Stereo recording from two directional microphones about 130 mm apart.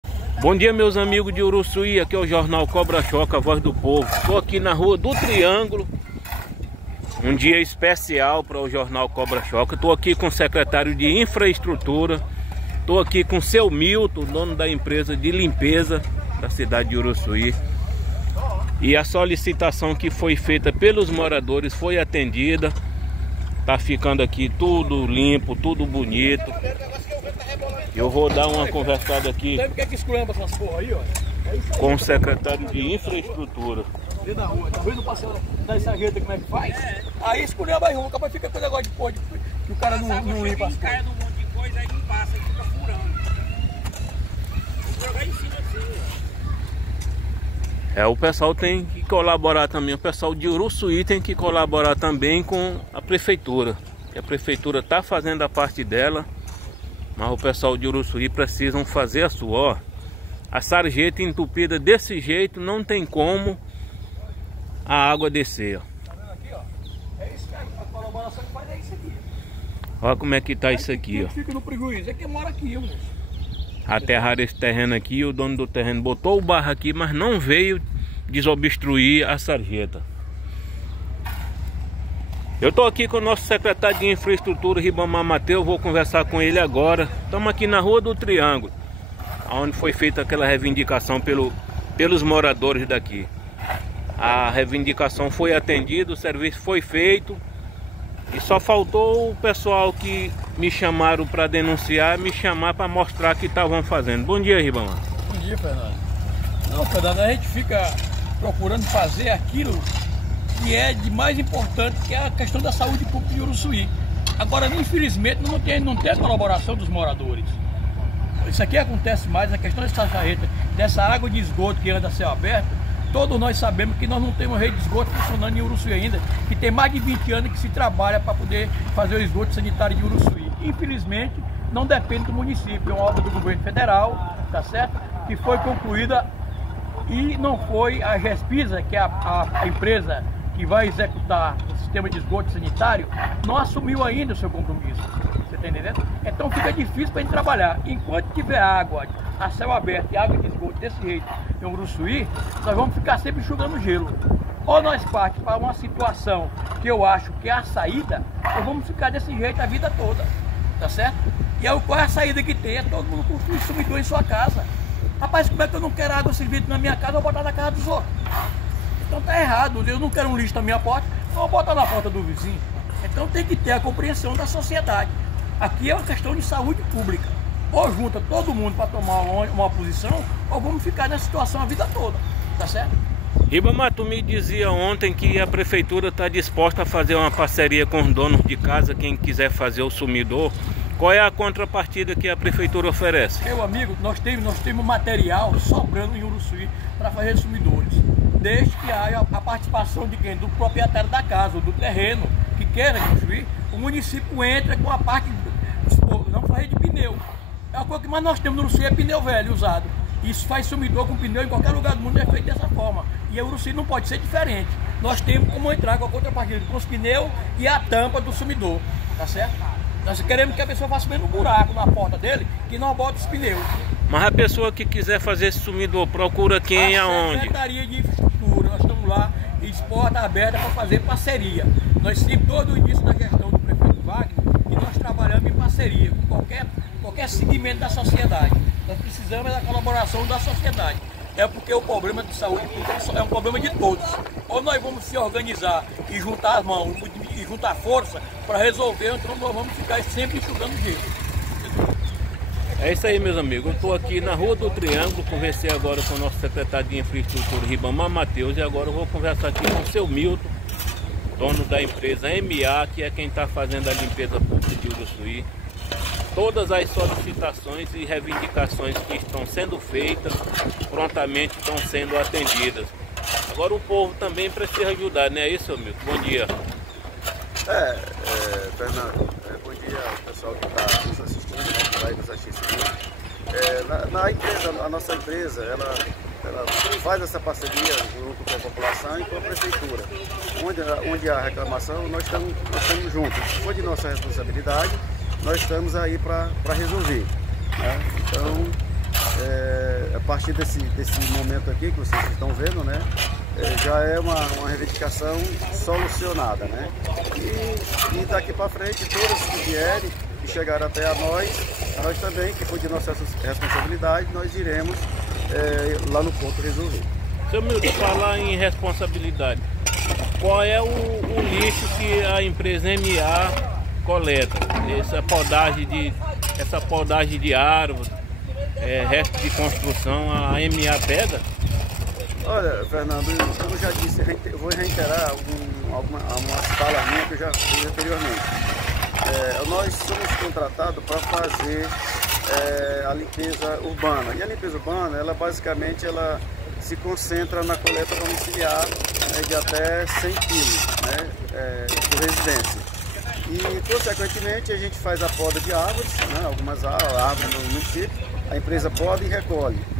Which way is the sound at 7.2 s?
10° left (ahead or behind).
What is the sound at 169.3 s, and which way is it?
Speech, 15° right (ahead or behind).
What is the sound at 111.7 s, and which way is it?
Speech, 45° left (ahead or behind).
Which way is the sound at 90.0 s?
10° left (ahead or behind).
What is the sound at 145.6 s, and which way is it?
Speech, 20° right (ahead or behind).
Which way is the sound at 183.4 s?
10° right (ahead or behind).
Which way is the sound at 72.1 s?
5° right (ahead or behind).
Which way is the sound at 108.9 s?
50° left (ahead or behind).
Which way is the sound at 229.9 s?
45° left (ahead or behind).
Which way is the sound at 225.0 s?
5° left (ahead or behind).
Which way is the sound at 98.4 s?
10° left (ahead or behind).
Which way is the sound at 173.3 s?
15° right (ahead or behind).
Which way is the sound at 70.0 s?
15° left (ahead or behind).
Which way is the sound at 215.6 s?
45° left (ahead or behind).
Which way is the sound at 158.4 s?
15° right (ahead or behind).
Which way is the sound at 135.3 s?
15° right (ahead or behind).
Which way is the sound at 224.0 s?
5° left (ahead or behind).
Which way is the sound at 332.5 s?
20° left (ahead or behind).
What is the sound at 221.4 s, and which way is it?
Speech, 35° left (ahead or behind).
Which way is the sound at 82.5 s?
10° left (ahead or behind).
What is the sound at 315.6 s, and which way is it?
Speech, 25° left (ahead or behind).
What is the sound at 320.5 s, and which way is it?
Speech, 5° right (ahead or behind).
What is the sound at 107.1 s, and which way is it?
Speech, 50° left (ahead or behind).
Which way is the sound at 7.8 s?
25° left (ahead or behind).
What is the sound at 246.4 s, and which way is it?
Speech, 40° left (ahead or behind).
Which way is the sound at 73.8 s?
15° left (ahead or behind).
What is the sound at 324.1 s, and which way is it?
Speech, 5° right (ahead or behind).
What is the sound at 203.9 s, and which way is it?
Speech, 15° right (ahead or behind).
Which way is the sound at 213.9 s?
15° right (ahead or behind).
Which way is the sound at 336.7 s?
Centre (ahead or behind).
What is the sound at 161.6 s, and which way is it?
Speech, 15° right (ahead or behind).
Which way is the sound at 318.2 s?
10° right (ahead or behind).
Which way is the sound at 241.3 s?
40° left (ahead or behind).